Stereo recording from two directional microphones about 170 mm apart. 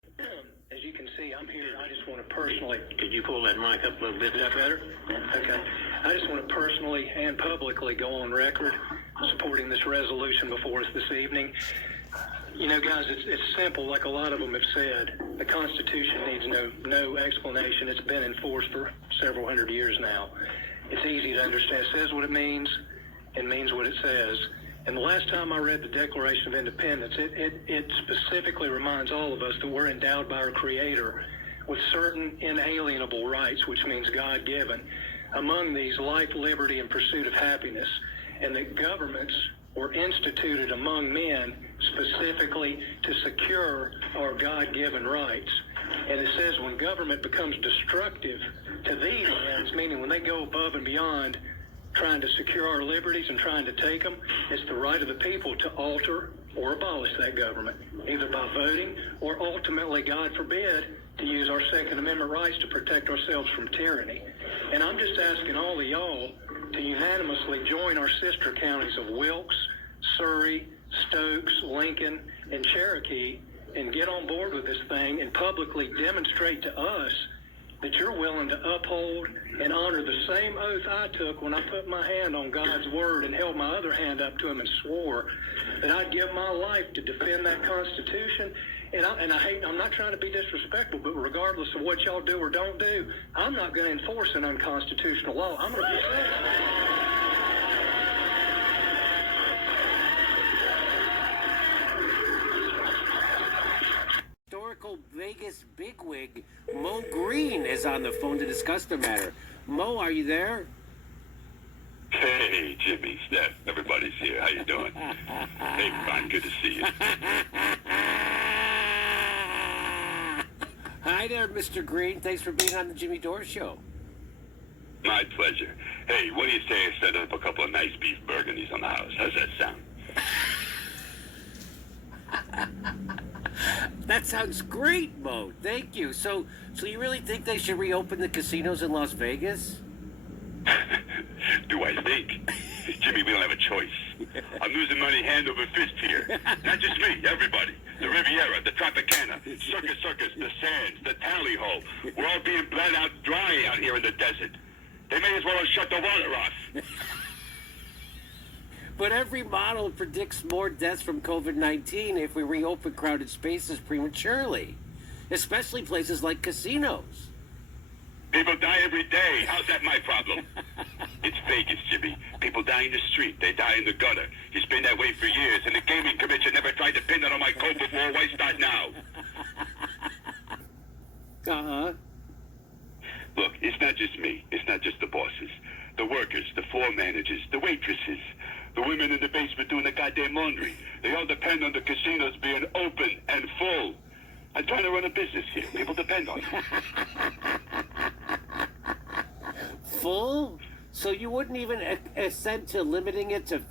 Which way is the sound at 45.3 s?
25° right (ahead or behind).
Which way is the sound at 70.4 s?
25° right (ahead or behind).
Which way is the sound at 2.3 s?
25° right (ahead or behind).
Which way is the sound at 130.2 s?
5° right (ahead or behind).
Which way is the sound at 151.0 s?
30° left (ahead or behind).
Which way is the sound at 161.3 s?
10° right (ahead or behind).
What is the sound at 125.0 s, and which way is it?
Speech, centre (ahead or behind).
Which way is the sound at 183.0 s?
5° left (ahead or behind).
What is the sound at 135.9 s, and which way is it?
Speech, 5° right (ahead or behind).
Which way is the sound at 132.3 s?
Centre (ahead or behind).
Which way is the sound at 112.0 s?
Centre (ahead or behind).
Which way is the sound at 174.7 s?
5° right (ahead or behind).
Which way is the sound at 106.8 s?
10° left (ahead or behind).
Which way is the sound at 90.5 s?
25° right (ahead or behind).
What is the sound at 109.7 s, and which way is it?
Speech, 20° left (ahead or behind).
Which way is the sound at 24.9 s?
20° right (ahead or behind).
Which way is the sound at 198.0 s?
5° left (ahead or behind).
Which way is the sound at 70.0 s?
25° right (ahead or behind).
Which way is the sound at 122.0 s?
Centre (ahead or behind).